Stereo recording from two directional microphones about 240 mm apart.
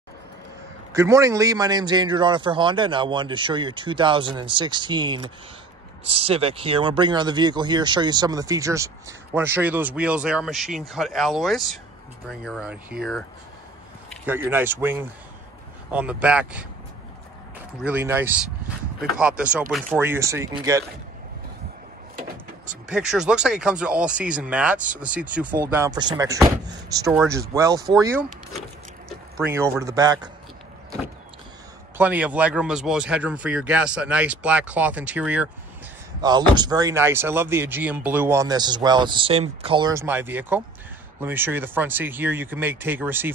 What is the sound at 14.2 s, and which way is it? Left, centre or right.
Speech, centre.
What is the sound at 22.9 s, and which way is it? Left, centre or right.
Speech, centre.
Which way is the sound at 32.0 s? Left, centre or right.
Centre.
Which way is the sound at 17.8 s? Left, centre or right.
Centre.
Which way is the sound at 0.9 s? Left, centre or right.
Centre.